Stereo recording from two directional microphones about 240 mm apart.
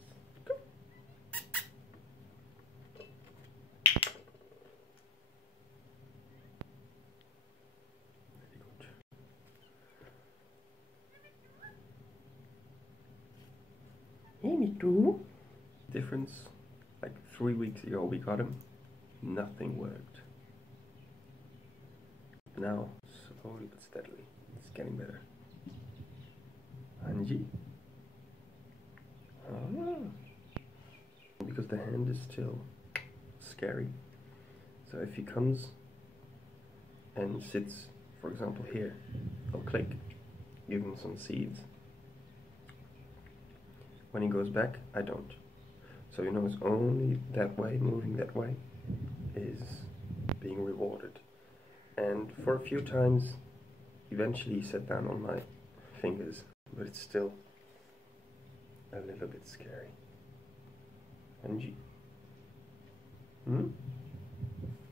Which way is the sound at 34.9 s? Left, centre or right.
Centre.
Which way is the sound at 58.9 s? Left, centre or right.
Centre.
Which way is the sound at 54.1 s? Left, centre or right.
Centre.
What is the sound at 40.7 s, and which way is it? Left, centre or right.
Speech, centre.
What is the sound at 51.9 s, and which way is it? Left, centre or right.
Speech, centre.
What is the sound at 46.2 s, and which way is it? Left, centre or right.
Speech, centre.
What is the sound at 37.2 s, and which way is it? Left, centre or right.
Speech, centre.